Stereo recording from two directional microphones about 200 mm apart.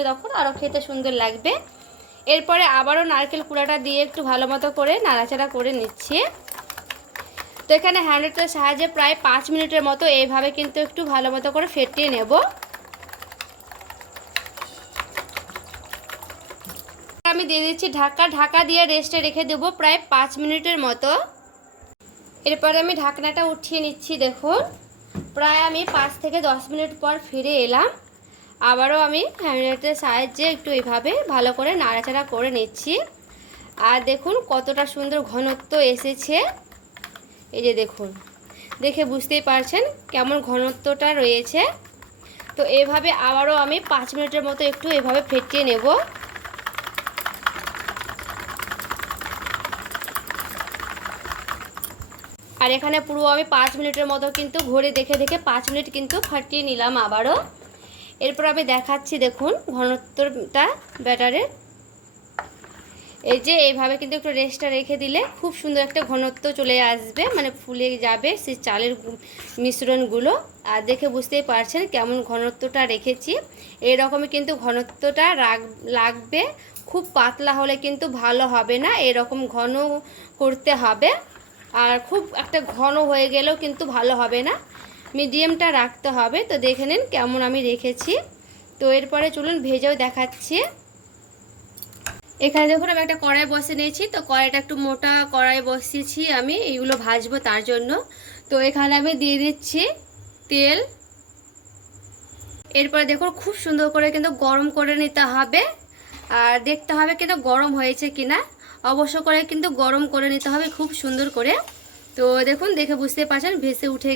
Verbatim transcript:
তখন আরও খেতে সুন্দর লাগবে। এরপরে আবারও নারকেল কুড়াটা দিয়ে একটু ভালো মতো করে নাড়াচাড়া করে নিচ্ছি। তো এখানে হ্যান্ডেলটার সাহায্যে প্রায় পাঁচ মিনিটের মতো এইভাবে কিন্তু একটু ভালো মতো করে ফেটিয়ে নেব। আমি দিয়ে দিচ্ছি ঢাকা ঢাকা দিয়ে রেস্টে রেখে দেবো প্রায় পাঁচ মিনিটের মতো। এরপরে আমি ঢাকনাটা উঠিয়ে নিচ্ছি। দেখুন প্রায় আমি পাঁচ থেকে দশ মিনিট পর ফিরে এলাম। আবারও আমি হ্যান্ডেলটার সাহায্যে একটু এইভাবে ভালো করে নাড়াচাড়া করে নিচ্ছি। আর দেখুন কতটা সুন্দর ঘনত্ব এসেছে। এই যে দেখুন, দেখে বুঝতেই পারছেন কেমন ঘনত্বটা রয়েছে। তো এভাবে আবারও আমি পাঁচ মিনিটের মতো একটু এভাবে ফেটিয়ে নেব। আর এখানে পুরো আমি পাঁচ মিনিটের মতো কিন্তু ঘড়ি দেখে দেখে পাঁচ মিনিট কিন্তু ফাটিয়ে নিলাম আবারও। এরপর আমি দেখাচ্ছি দেখুন ঘনত্বটা ব্যাটারের। এই যে এইভাবে কিন্তু একটু রেস্টটা রেখে দিলে খুব সুন্দর একটা ঘনত্ব চলে আসবে, মানে ফুলে যাবে সেই চালের মিশ্রণগুলো। আর দেখে বুঝতেই পারছেন কেমন ঘনত্বটা রেখেছি। এরকমই কিন্তু ঘনত্বটা লাগবে, খুব পাতলা হলে কিন্তু ভালো হবে না, এরকম ঘন করতে হবে। আর খুব একটা ঘন হয়ে গেলেও কিন্তু ভালো হবে না, মিডিয়ামটা রাখতে হবে। তো দেখে নিন কেমন আমি রেখেছি। তো এরপরে চলুন ভেজেও দেখাচ্ছি। এখানে দেখুন আমি একটা কড়াই বসে নিয়েছি। তো কড়াইটা একটু মোটা কড়াই বসিয়েছি আমি, এইগুলো ভাজবো তার জন্য। তো এখানে আমি দিয়ে দিচ্ছি তেল। এরপরে দেখুন খুব সুন্দর করে কিন্তু গরম করে নিতে হবে। আর দেখতে হবে কিন্তু গরম হয়েছে কিনা, অবশ্য করে কিন্তু গরম করে নিতে হবে খুব সুন্দর করে। তো দেখুন দেখে বুঝতে পারছেন ভেসে উঠে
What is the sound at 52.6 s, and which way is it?
A woman's voice, 35° right (ahead or behind).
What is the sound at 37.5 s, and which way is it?
Speech, 40° right (ahead or behind).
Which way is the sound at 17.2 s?
35° right (ahead or behind).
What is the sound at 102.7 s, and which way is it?
A woman's voice, 60° right (ahead or behind).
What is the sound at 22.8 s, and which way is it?
Speech, 35° right (ahead or behind).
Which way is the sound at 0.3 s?
20° right (ahead or behind).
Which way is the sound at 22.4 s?
35° right (ahead or behind).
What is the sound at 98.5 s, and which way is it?
A woman's voice, 40° right (ahead or behind).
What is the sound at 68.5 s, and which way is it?
A woman's voice, 40° right (ahead or behind).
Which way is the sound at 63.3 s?
40° right (ahead or behind).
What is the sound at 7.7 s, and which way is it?
A woman's voice, 35° right (ahead or behind).